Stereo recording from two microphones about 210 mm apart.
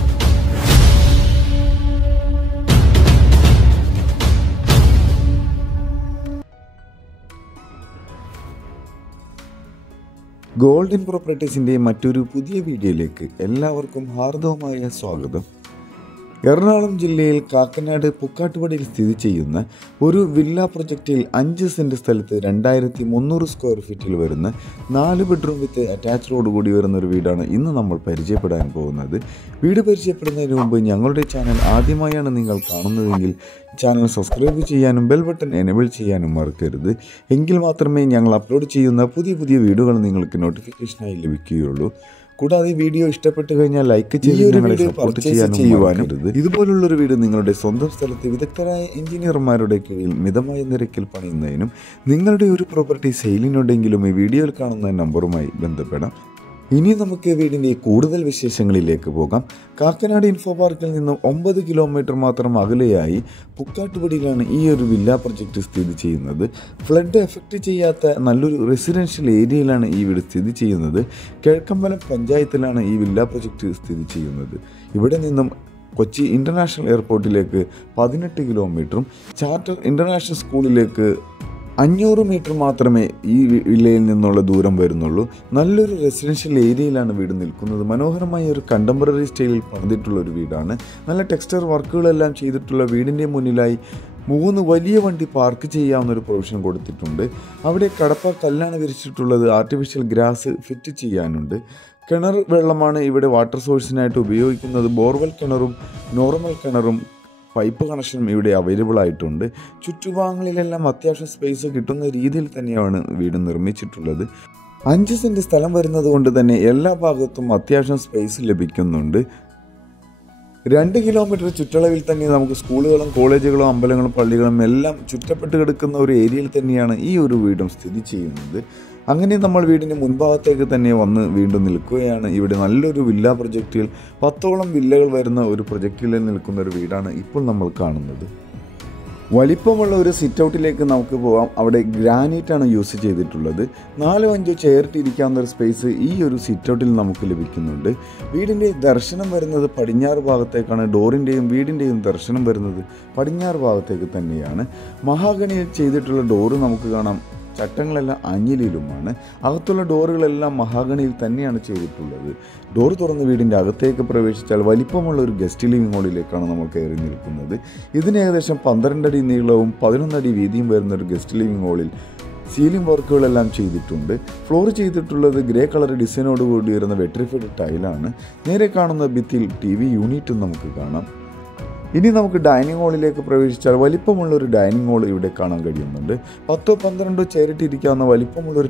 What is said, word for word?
Golden പ്രോപ്പർട്ടീസിൻ്റെ മറ്റൊരു പുതിയ വീഡിയോയിലേക്ക് എല്ലാവർക്കും ഹാർദവമായ സ്വാഗതം. എറണാകുളം ജില്ലയിൽ കാക്കനാട് പുക്കാട്ടുപടിയിൽ സ്ഥിതി ചെയ്യുന്ന ഒരു വില്ല പ്രൊജക്റ്റിൽ അഞ്ച് സെൻറ്റ് സ്ഥലത്ത് രണ്ടായിരത്തി മുന്നൂറ് സ്ക്വയർ ഫീറ്റിൽ വരുന്ന നാല് ബെഡ്റൂം വിത്ത് അറ്റാച്ച്ഡോട് കൂടി വരുന്ന ഒരു വീടാണ് ഇന്ന് നമ്മൾ പരിചയപ്പെടാൻ പോകുന്നത്. വീട് പരിചയപ്പെടുന്നതിന് മുമ്പ് ഞങ്ങളുടെ ചാനൽ ആദ്യമായാണ് നിങ്ങൾ കാണുന്നതെങ്കിൽ ചാനൽ സബ്സ്ക്രൈബ് ചെയ്യാനും ബെൽ ബട്ടൺ എനേബിൾ ചെയ്യാനും മറക്കരുത്. എങ്കിൽ മാത്രമേ ഞങ്ങൾ അപ്ലോഡ് ചെയ്യുന്ന പുതിയ പുതിയ വീഡിയോകൾ നിങ്ങൾക്ക് നോട്ടിഫിക്കേഷനായി ലഭിക്കുകയുള്ളൂ. കൂടാതെ വീഡിയോ ഇഷ്ടപ്പെട്ടു കഴിഞ്ഞാൽ ലൈക്ക് ചെയ്ത് ഞങ്ങളെ സപ്പോർട്ട് ചെയ്യാനും ഇതുപോലുള്ളൊരു വീട് നിങ്ങളുടെ സ്വന്തം സ്ഥലത്ത് വിദഗ്ധരായ എഞ്ചിനീയർമാരുടെ കീഴിൽ മിതമായ നിരക്കിൽ പണിയുന്നതിനും നിങ്ങളുടെ ഒരു പ്രോപ്പർട്ടി സെയിലിനുണ്ടെങ്കിലും ഈ വീഡിയോയിൽ കാണുന്ന നമ്പറുമായി ബന്ധപ്പെടാം. ഇനി നമുക്ക് വീടിൻ്റെ കൂടുതൽ വിശേഷങ്ങളിലേക്ക് പോകാം. കാക്കനാട് ഇൻഫോ പാർക്കിൽ നിന്നും ഒമ്പത് കിലോമീറ്റർ മാത്രം അകലെയായി പുക്കാട്ടുപടിയിലാണ് ഈ ഒരു വില്ല പ്രൊജക്റ്റ് സ്ഥിതി ചെയ്യുന്നത്. ഫ്ലഡ് എഫക്റ്റ് ചെയ്യാത്ത നല്ലൊരു റെസിഡൻഷ്യൽ ഏരിയയിലാണ് ഈ വീട് സ്ഥിതി ചെയ്യുന്നത്. കിഴക്കമ്പലം പഞ്ചായത്തിലാണ് ഈ വില്ല പ്രൊജക്റ്റ് സ്ഥിതി ചെയ്യുന്നത്. ഇവിടെ നിന്നും കൊച്ചി ഇൻ്റർനാഷണൽ എയർപോർട്ടിലേക്ക് പതിനെട്ട് കിലോമീറ്ററും ചാർട്ടർ ഇൻ്റർനാഷണൽ സ്കൂളിലേക്ക് അഞ്ഞൂറ് മീറ്റർ മാത്രമേ ഈ വില്ലയിൽ നിന്നുള്ള ദൂരം വരുന്നുള്ളൂ. നല്ലൊരു റെസിഡൻഷ്യൽ ഏരിയയിലാണ് വീട് നിൽക്കുന്നത്. മനോഹരമായ ഒരു കണ്ടംപററി സ്റ്റൈലിൽ പണിതിട്ടുള്ള ഒരു വീടാണ്. നല്ല ടെക്സ്ചർ വർക്കുകളെല്ലാം ചെയ്തിട്ടുള്ള വീടിൻ്റെ മുന്നിലായി മൂന്ന് വലിയ വണ്ടി പാർക്ക് ചെയ്യാവുന്ന ഒരു പ്രൊവിഷൻ കൊടുത്തിട്ടുണ്ട്. അവിടെ കടപ്പ കല്ലാണ് വിരിച്ചിട്ടുള്ളത്. ആർട്ടിഫിഷ്യൽ ഗ്രാസ് ഫിറ്റ് ചെയ്യാനുണ്ട്. കിണർ വെള്ളമാണ് ഇവിടെ വാട്ടർ സോഴ്സിനായിട്ട് ഉപയോഗിക്കുന്നത്. ബോർവെൽ കിണറും നോർമൽ കിണറും പൈപ്പ് കണക്ഷനും ഇവിടെ അവൈലബിൾ ആയിട്ടുണ്ട്. ചുറ്റുഭാഗങ്ങളിലെല്ലാം അത്യാവശ്യം സ്പേസ് കിട്ടുന്ന രീതിയിൽ തന്നെയാണ് വീട് നിർമ്മിച്ചിട്ടുള്ളത്. അഞ്ച് സെൻറ്റ് സ്ഥലം വരുന്നത് കൊണ്ട് തന്നെ എല്ലാ ഭാഗത്തും അത്യാവശ്യം സ്പേസ് ലഭിക്കുന്നുണ്ട്. രണ്ട് കിലോമീറ്റർ ചുറ്റളവിൽ തന്നെ നമുക്ക് സ്കൂളുകളും കോളേജുകളും അമ്പലങ്ങളും പള്ളികളും എല്ലാം ചുറ്റപ്പെട്ട് കിടക്കുന്ന ഒരു ഏരിയയിൽ തന്നെയാണ് ഈ ഒരു വീടും സ്ഥിതി ചെയ്യുന്നത്. അങ്ങനെ നമ്മൾ വീടിൻ്റെ മുൻഭാഗത്തേക്ക് തന്നെ വന്ന് വീണ്ടും നിൽക്കുകയാണ്. ഇവിടെ നല്ലൊരു വില്ല പ്രൊജക്റ്റിൽ പത്തോളം വില്ലകൾ വരുന്ന ഒരു പ്രൊജക്റ്റിൽ നിൽക്കുന്ന ഒരു വീടാണ് ഇപ്പോൾ നമ്മൾ കാണുന്നത്. വലിപ്പമുള്ള ഒരു സിറ്റ് ഔട്ടിലേക്ക് നമുക്ക് പോകാം. അവിടെ ഗ്രാനൈറ്റാണ് യൂസ് ചെയ്തിട്ടുള്ളത്. നാലോ അഞ്ചോ ചെയറിട്ട് ഇരിക്കാവുന്ന ഒരു സ്പേസ് ഈ ഒരു സിറ്റ് ഔട്ടിൽ നമുക്ക് ലഭിക്കുന്നുണ്ട്. വീടിൻ്റെ ദർശനം വരുന്നത് പടിഞ്ഞാറ് ഭാഗത്തേക്കാണ്. ഡോറിൻ്റെയും വീടിൻ്റെയും ദർശനം വരുന്നത് പടിഞ്ഞാറ് ഭാഗത്തേക്ക് തന്നെയാണ്. മഹാഗണിയിൽ ചെയ്തിട്ടുള്ള ഡോറ് നമുക്ക് കാണാം. ചട്ടങ്ങളെല്ലാം അഞ്ഞിലിലുമാണ്. അകത്തുള്ള ഡോറുകളെല്ലാം മഹാഗണിയിൽ തന്നെയാണ് ചെയ്തിട്ടുള്ളത്. ഡോർ തുറന്ന് വീടിൻ്റെ അകത്തേക്ക് പ്രവേശിച്ചാൽ വലിപ്പമുള്ള ഒരു ഗസ്റ്റ് ലിവിംഗ് ഹാളിലേക്കാണ് നമ്മൾ കയറി നിൽക്കുന്നത്. ഇതിന് ഏകദേശം പന്ത്രണ്ടടി നീളവും പതിനൊന്നടി വീതിയും വരുന്ന ഒരു ഗസ്റ്റ് ലിവിംഗ് ഹാളിൽ സീലിംഗ് വർക്കുകളെല്ലാം ചെയ്തിട്ടുണ്ട്. ഫ്ലോർ ചെയ്തിട്ടുള്ളത് ഗ്രേ കളർ ഡിസൈനോട് കൂടി വരുന്ന വെട്രിഫൈഡ് ടൈലാണ്. നേരെ കാണുന്ന ഭിത്തിയിൽ ടി വി യൂണിറ്റും നമുക്ക് കാണാം. ഇനി നമുക്ക് ഡൈനിങ് ഹാളിലേക്ക് പ്രവേശിച്ചാൽ വലിപ്പമുള്ളൊരു ഡൈനിങ് ഹാൾ ഇവിടെ കാണാൻ കഴിയുന്നുണ്ട്. പത്തോ പന്ത്രണ്ടോ ചെയറിട്ടിരിക്കാവുന്ന വലിപ്പമുള്ളൊരു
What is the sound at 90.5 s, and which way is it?
Speech, 15° left (ahead or behind).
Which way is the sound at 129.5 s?
30° left (ahead or behind).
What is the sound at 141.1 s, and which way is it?
Speech, 15° left (ahead or behind).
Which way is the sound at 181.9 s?
10° left (ahead or behind).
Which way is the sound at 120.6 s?
10° left (ahead or behind).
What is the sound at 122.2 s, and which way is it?
A man's voice, 35° left (ahead or behind).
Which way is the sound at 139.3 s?
30° left (ahead or behind).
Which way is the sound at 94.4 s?
30° left (ahead or behind).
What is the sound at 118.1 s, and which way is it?
A man's voice, 35° left (ahead or behind).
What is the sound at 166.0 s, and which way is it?
Speech, 15° left (ahead or behind).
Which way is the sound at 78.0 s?
10° left (ahead or behind).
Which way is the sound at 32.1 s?
30° left (ahead or behind).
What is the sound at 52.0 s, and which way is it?
Speech, 35° left (ahead or behind).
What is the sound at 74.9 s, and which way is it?
Speech, 30° left (ahead or behind).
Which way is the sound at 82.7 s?
30° left (ahead or behind).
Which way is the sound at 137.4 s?
30° left (ahead or behind).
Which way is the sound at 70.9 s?
30° left (ahead or behind).